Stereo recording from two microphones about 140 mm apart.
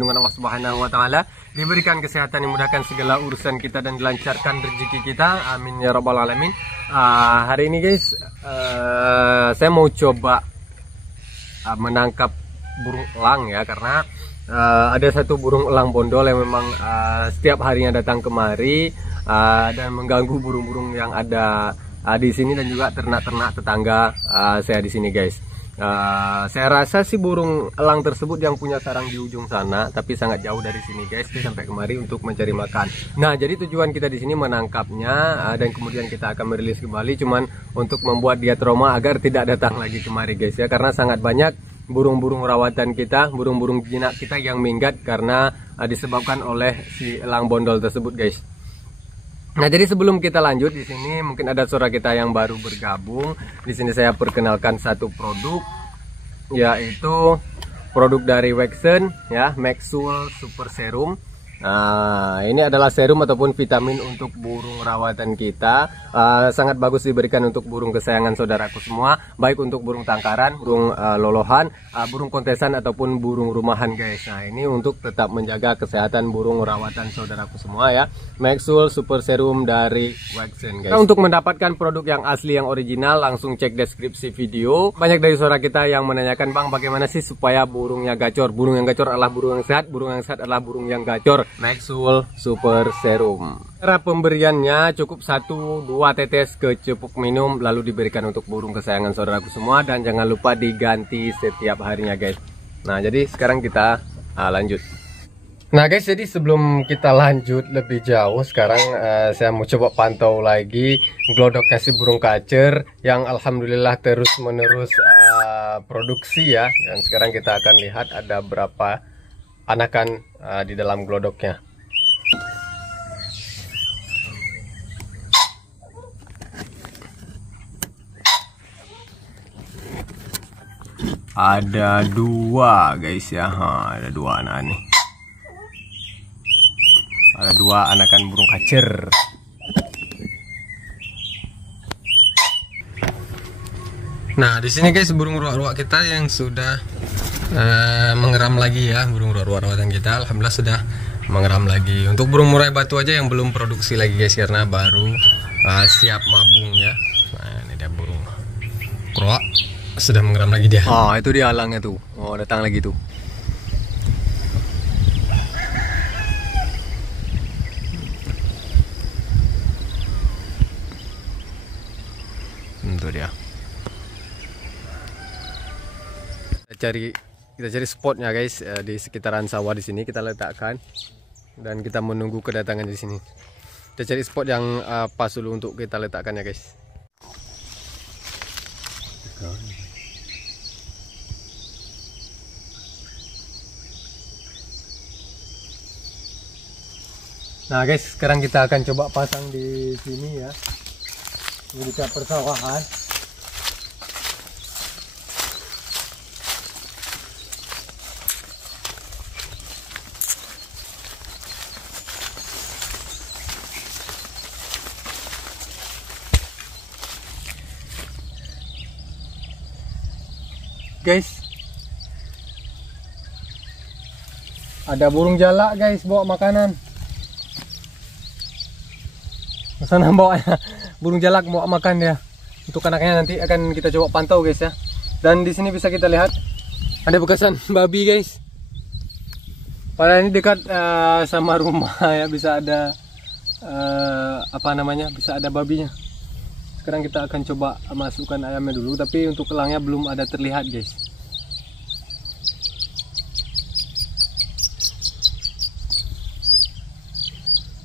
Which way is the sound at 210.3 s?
15° right (ahead or behind).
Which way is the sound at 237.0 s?
30° left (ahead or behind).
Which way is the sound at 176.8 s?
5° right (ahead or behind).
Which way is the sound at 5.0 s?
15° right (ahead or behind).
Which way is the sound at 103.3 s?
10° right (ahead or behind).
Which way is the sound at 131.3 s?
Centre (ahead or behind).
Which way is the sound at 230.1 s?
Centre (ahead or behind).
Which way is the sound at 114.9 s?
40° left (ahead or behind).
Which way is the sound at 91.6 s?
30° right (ahead or behind).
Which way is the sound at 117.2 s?
Centre (ahead or behind).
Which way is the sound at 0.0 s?
15° right (ahead or behind).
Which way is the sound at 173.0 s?
Centre (ahead or behind).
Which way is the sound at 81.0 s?
15° right (ahead or behind).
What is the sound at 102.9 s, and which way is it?
Speech, centre (ahead or behind).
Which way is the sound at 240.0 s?
15° left (ahead or behind).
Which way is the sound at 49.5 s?
10° right (ahead or behind).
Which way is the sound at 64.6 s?
25° right (ahead or behind).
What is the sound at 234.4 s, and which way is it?
Speech, 10° right (ahead or behind).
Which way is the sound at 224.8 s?
15° right (ahead or behind).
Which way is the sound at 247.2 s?
10° right (ahead or behind).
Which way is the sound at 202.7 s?
15° right (ahead or behind).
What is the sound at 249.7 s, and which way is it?
Speech, centre (ahead or behind).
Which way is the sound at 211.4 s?
Centre (ahead or behind).